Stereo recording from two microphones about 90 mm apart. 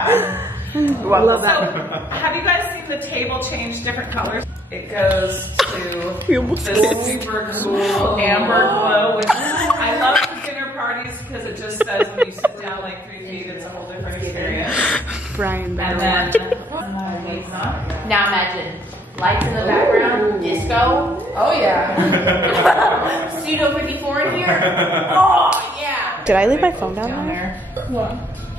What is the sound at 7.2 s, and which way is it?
A woman's voice, 20° left (ahead or behind).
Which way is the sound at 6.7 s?
15° right (ahead or behind).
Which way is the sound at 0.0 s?
25° right (ahead or behind).